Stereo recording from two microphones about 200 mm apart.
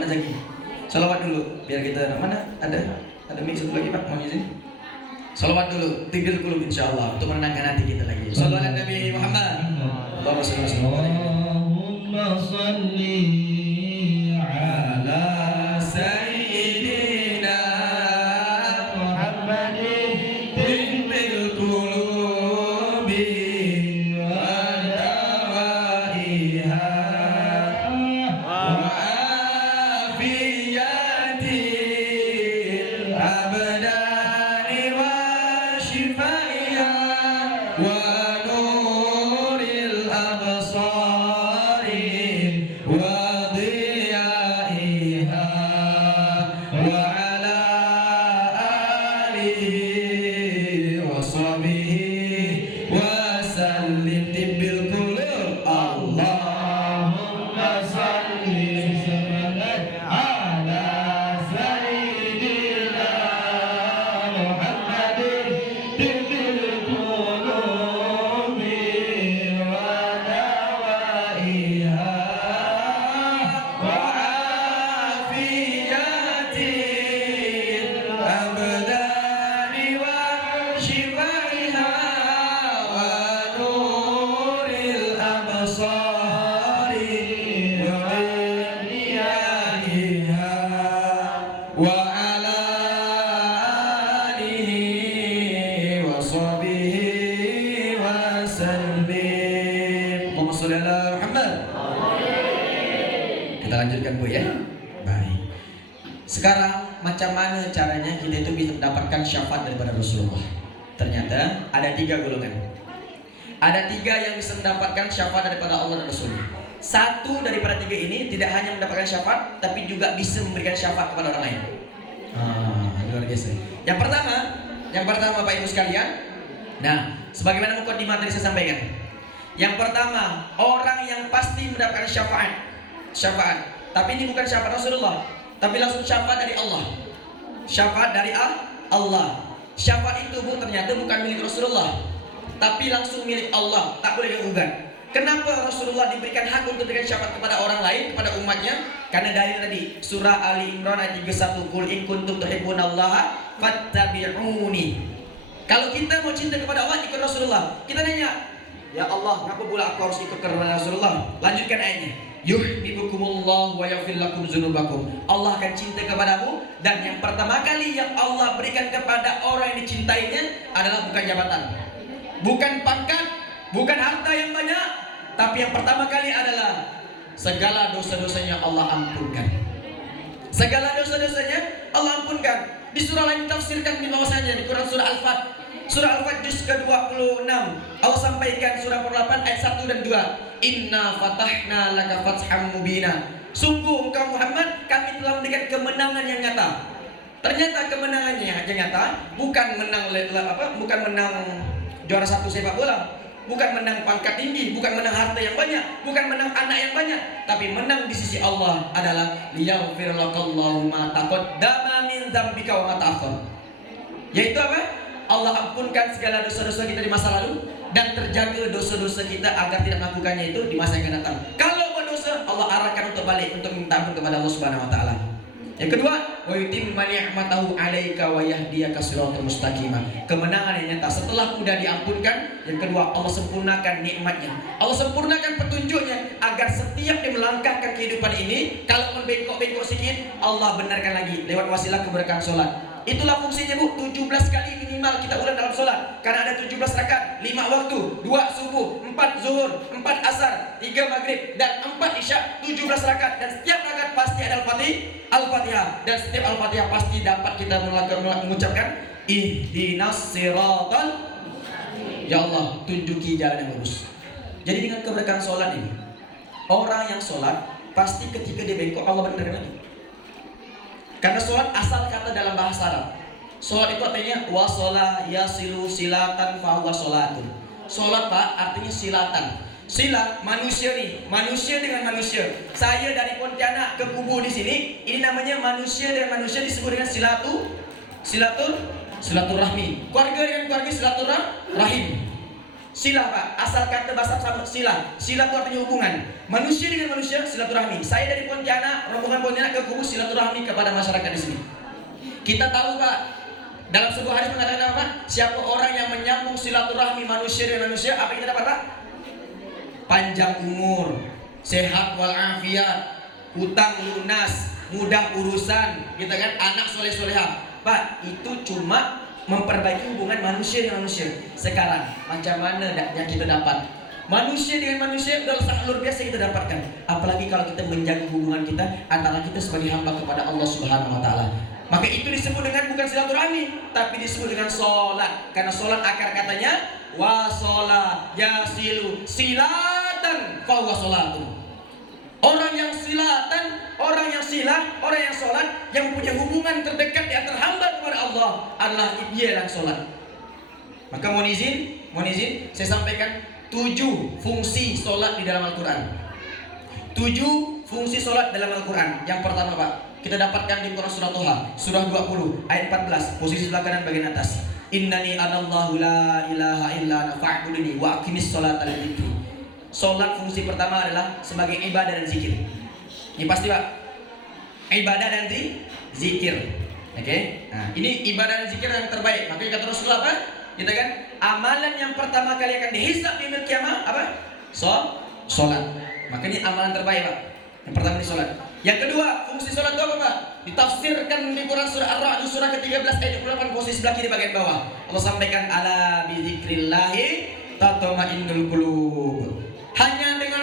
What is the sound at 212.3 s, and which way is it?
A man's voice, 50° left (ahead or behind).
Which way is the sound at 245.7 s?
50° left (ahead or behind).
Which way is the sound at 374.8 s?
50° left (ahead or behind).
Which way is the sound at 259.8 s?
50° left (ahead or behind).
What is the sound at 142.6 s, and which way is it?
A man's voice, 50° left (ahead or behind).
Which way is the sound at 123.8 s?
50° left (ahead or behind).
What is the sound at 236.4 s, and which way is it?
Speech, 50° left (ahead or behind).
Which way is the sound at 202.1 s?
50° left (ahead or behind).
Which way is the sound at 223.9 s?
50° left (ahead or behind).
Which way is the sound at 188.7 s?
50° left (ahead or behind).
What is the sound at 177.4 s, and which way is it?
Speech, 50° left (ahead or behind).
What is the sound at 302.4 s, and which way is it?
A woman's voice, 50° left (ahead or behind).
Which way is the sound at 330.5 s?
50° left (ahead or behind).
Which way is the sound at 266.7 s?
50° left (ahead or behind).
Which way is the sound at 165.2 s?
50° left (ahead or behind).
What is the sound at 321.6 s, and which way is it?
Speech, 50° left (ahead or behind).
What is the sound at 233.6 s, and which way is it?
A man's voice, 50° left (ahead or behind).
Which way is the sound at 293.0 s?
50° left (ahead or behind).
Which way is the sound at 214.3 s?
50° left (ahead or behind).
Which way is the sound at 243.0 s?
50° left (ahead or behind).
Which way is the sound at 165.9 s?
50° left (ahead or behind).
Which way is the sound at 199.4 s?
50° left (ahead or behind).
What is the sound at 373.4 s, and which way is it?
A man's voice, 50° left (ahead or behind).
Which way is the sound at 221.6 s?
50° left (ahead or behind).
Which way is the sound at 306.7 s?
50° left (ahead or behind).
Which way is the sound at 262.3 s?
50° left (ahead or behind).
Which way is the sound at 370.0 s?
50° left (ahead or behind).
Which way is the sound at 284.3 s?
50° left (ahead or behind).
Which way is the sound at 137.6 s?
50° left (ahead or behind).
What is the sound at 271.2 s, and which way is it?
A man's voice, 50° left (ahead or behind).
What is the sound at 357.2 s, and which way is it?
A man's voice, 50° left (ahead or behind).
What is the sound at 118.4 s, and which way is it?
A man's voice, 50° left (ahead or behind).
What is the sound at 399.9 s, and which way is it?
A man's voice, 50° left (ahead or behind).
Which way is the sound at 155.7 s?
50° left (ahead or behind).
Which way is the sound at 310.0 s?
50° left (ahead or behind).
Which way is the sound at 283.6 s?
50° left (ahead or behind).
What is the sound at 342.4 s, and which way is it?
A man's voice, 50° left (ahead or behind).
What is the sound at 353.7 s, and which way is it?
A man's voice, 50° left (ahead or behind).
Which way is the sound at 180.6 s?
50° left (ahead or behind).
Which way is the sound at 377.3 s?
50° left (ahead or behind).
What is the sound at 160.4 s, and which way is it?
A man's voice, 50° left (ahead or behind).